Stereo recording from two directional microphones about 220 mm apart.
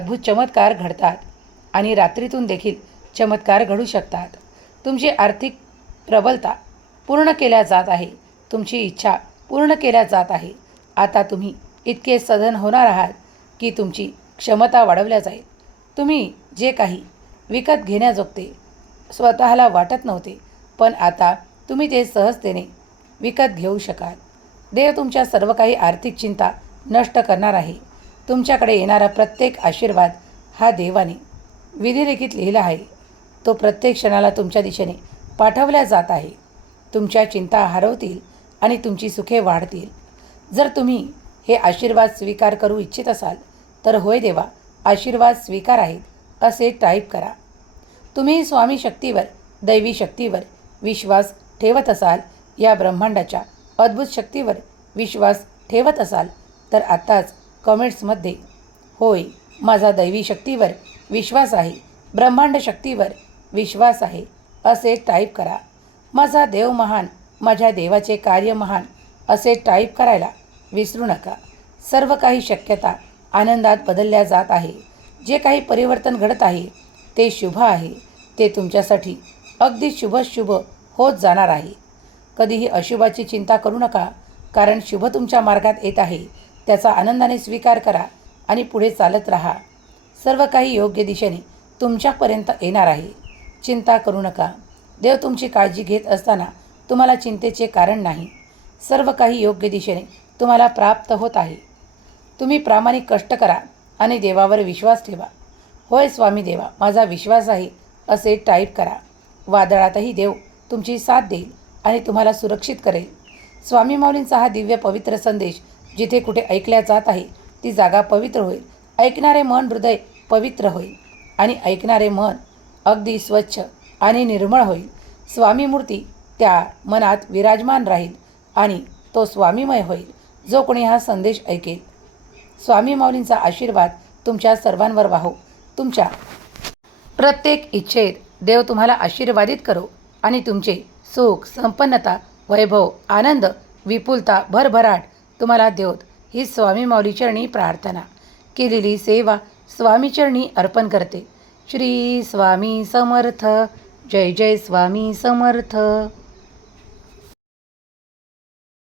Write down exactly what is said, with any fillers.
अद्भुत चमत्कार घडतात आणि रात्रीतून देखील चमत्कार घडू शकतात. तुमची आर्थिक प्रबलता पूर्ण केल्या जात आहे. तुमची इच्छा पूर्ण केल्या जात आहे. आता तुम्ही इतके सधन होणार आहात की तुमची क्षमता वाढवल्या जाईल. तुम्ही जे काही विकत घेण्याजोगते स्वतःला वाटत नव्हते, पण आता तुम्ही ते सहजतेने विकत घेऊ शकाल. देव तुमच्या सर्व काही आर्थिक चिंता नष्ट करणार आहे. तुमच्याकडे येणारा प्रत्येक आशीर्वाद हा देवाने विधिलिखित लिहिला आहे. तो प्रत्येक क्षणाला तुमच्या दिशेने पाठवल्या जात आहे. तुमच्या चिंता हरवतील आणि तुमची सुखे वाढतील. जर तुम्ही हे आशीर्वाद स्वीकार करू इच्छित असाल तर होय देवा, आशीर्वाद स्वीकार आहेत असे टाईप करा. तुम्ही स्वामी शक्तीवर, दैवी शक्तीवर विश्वास ठेवत असाल, या ब्रह्मांडाच्या अद्भुत शक्तीवर विश्वास ठेवत असाल तर आत्ताच कमेंट्समध्ये होय माझा दैवी शक्तीवर विश्वास आहे, ब्रह्मांड शक्तीवर विश्वास आहे असे टाईप करा. माझा देव महान, माझ्या देवाचे कार्य महान असे टाईप करायला विसरू नका. सर्व काही शक्यता आनंदात बदलल्या जात आहे. जे काही परिवर्तन घडत आहे ते शुभ आहे. ते तुमच्यासाठी अगदी शुभ शुभ होत जाणार आहे. कधीही अशुभाची चिंता करू नका, कारण शुभ तुमच्या मार्गात येत आहे. त्याचा आनंदाने स्वीकार करा आणि पुढे चालत राहा. सर्व काही योग्य दिशेने तुमच्यापर्यंत येणार आहे. चिंता करू नका. देव तुमची काळजी घेत असताना तुम्हाला चिंतेचे कारण नाही. सर्व काही योग्य दिशेने तुम्हाला प्राप्त होत आहे. तुम्ही प्रामाणिक कष्ट करा आणि देवावर विश्वास ठेवा. होय स्वामी देवा, माझा विश्वास आहे असे टाईप करा. वादळातही देव तुमची साथ देईल आणि तुम्हाला सुरक्षित करेल. स्वामी माऊलींचा हा दिव्य पवित्र संदेश जिथे कुठे ऐकल्या जात आहे ती जागा पवित्र होईल. ऐकणारे मन हृदय पवित्र होईल आणि ऐकणारे मन अगदी स्वच्छ आणि निर्मळ होईल. स्वामी मूर्ती त्या मनात विराजमान राहील आणि तो स्वामीमय होईल. जो कोणी हा संदेश ऐकेल, स्वामी माऊलींचा आशीर्वाद तुमच्या सर्वांवर वाहो. तुमच्या प्रत्येक इच्छेत देव तुम्हाला आशीर्वादित करो आणि तुमचे सुख, संपन्नता, वैभव, आनंद, विपुलता, भरभराट तुम्हाला देवत ही स्वामी माऊली चरणी प्रार्थना. केलेली सेवा स्वामी चरणी अर्पण करते. श्री स्वामी समर्थ. जय जय स्वामी समर्थ.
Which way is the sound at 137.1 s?
15° right (ahead or behind).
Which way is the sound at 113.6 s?
20° right (ahead or behind).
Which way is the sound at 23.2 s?
25° right (ahead or behind).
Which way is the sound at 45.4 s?
25° right (ahead or behind).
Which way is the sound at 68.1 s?
25° right (ahead or behind).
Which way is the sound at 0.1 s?
20° right (ahead or behind).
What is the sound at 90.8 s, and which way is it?
A woman's voice, 25° right (ahead or behind).